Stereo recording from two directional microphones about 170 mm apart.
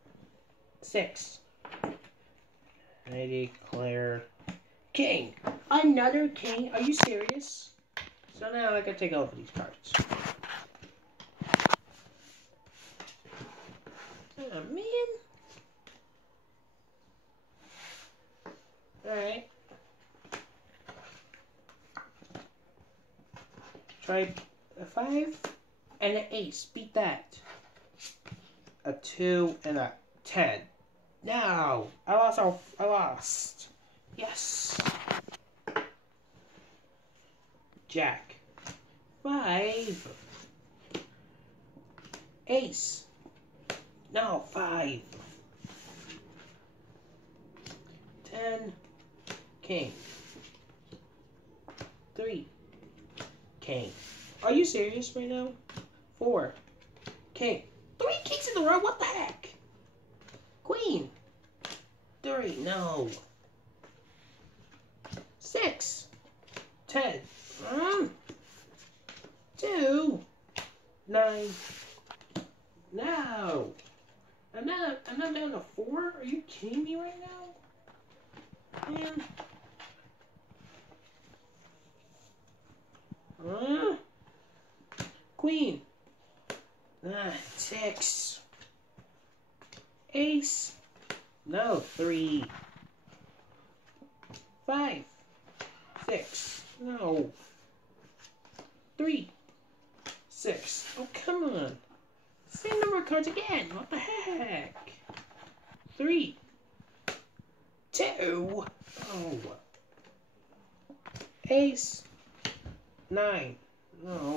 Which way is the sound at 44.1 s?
35° right (ahead or behind).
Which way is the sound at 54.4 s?
35° right (ahead or behind).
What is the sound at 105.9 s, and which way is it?
Dog, 40° right (ahead or behind).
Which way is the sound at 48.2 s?
30° right (ahead or behind).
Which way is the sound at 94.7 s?
40° right (ahead or behind).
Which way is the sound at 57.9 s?
35° right (ahead or behind).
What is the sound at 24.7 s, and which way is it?
Speech, 25° right (ahead or behind).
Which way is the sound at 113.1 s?
40° right (ahead or behind).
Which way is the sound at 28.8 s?
25° right (ahead or behind).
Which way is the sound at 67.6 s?
25° right (ahead or behind).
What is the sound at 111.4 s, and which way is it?
Speech, 45° right (ahead or behind).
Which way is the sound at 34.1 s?
30° right (ahead or behind).